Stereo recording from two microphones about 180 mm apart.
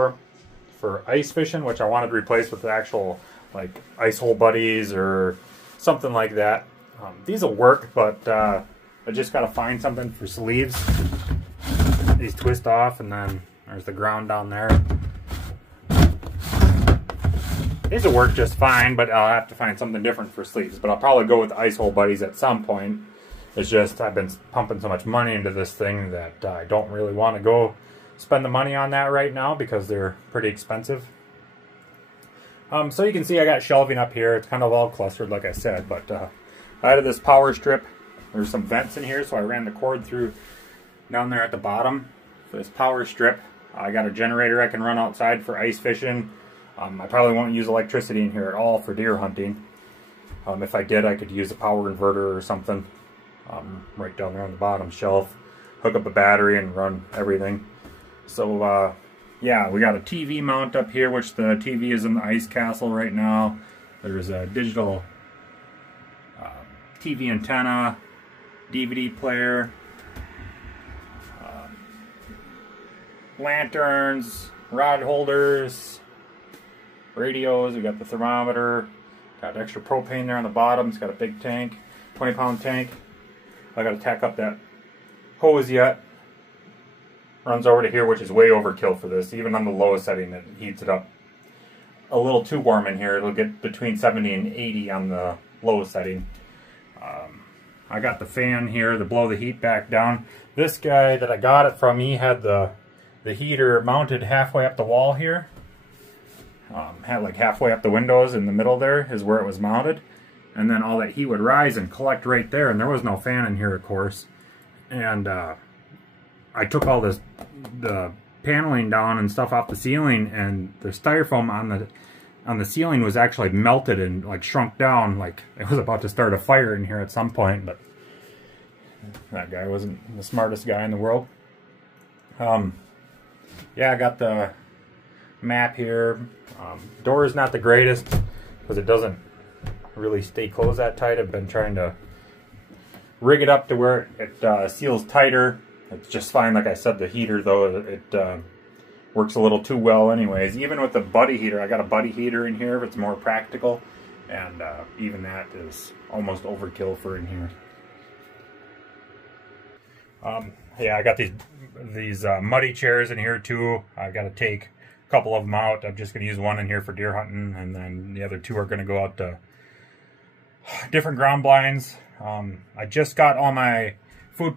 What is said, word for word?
for ice fishing, which I wanted to replace with the actual like ice hole buddies or something like that. Um, these will work, but uh, I just got to find something for sleeves. These twist off, and then there's the ground down there. These will work just fine, but I'll have to find something different for sleeves. But I'll probably go with the ice hole buddies at some point. It's just I've been pumping so much money into this thing that uh, I don't really want to go spend the money on that right now because they're pretty expensive. Um, so you can see I got shelving up here. It's kind of all clustered, like I said, but uh, out of this power strip, there's some vents in here, so I ran the cord through down there at the bottom for this power strip. I got a generator I can run outside for ice fishing. Um, I probably won't use electricity in here at all for deer hunting. Um, if I did, I could use a power inverter or something um, right down there on the bottom shelf. Hook up a battery and run everything. So uh, yeah, we got a T V mount up here, which the T V is in the ice castle right now. There's a digital uh, T V antenna, D V D player, um, lanterns, rod holders, radios. We got the thermometer, got extra propane there on the bottom. It's got a big tank, twenty pound tank. I got to tack up that hose yet. Runs over to here, which is way overkill for this. Even on the lowest setting, it heats it up a little too warm in here. It'll get between seventy and eighty on the lowest setting. Um, I got the fan here to blow the heat back down. This guy that I got it from, he had the the heater mounted halfway up the wall here. Um, had like halfway up the windows in the middle there is where it was mounted. And then all that heat would rise and collect right there. And there was no fan in here, of course. And uh, I took all this the paneling down and stuff off the ceiling, and the styrofoam on the on the ceiling was actually melted and like shrunk down. Like it was about to start a fire in here at some point, but that guy wasn't the smartest guy in the world. Um, yeah, I got the map here. Um, door is not the greatest because it doesn't really stay closed that tight. I've been trying to rig it up to where it uh, seals tighter. It's just fine. Like I said, the heater though, it uh, works a little too well anyways. Even with the buddy heater, I got a buddy heater in here if it's more practical, and uh, even that is almost overkill for in here. Um, yeah, I got these these uh, muddy chairs in here too. I got to take a couple of them out. I'm just going to use one in here for deer hunting, and then the other two are going to go out to different ground blinds. Um, I just got all my food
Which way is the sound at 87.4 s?
5° left (ahead or behind).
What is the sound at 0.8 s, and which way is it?
Speech, 5° right (ahead or behind).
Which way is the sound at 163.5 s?
15° left (ahead or behind).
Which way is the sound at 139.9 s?
15° left (ahead or behind).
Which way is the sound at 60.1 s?
5° left (ahead or behind).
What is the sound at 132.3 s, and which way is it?
Speech, 15° left (ahead or behind).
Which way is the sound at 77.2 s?
10° left (ahead or behind).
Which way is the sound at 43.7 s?
10° left (ahead or behind).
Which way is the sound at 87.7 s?
15° left (ahead or behind).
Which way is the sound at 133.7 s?
10° left (ahead or behind).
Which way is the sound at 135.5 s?
15° left (ahead or behind).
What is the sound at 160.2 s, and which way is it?
Speech, 10° left (ahead or behind).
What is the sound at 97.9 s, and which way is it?
Speech, 10° left (ahead or behind).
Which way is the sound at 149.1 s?
15° left (ahead or behind).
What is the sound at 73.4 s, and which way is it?
Speech, 10° left (ahead or behind).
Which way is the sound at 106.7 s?
25° left (ahead or behind).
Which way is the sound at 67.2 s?
5° left (ahead or behind).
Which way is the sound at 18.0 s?
5° left (ahead or behind).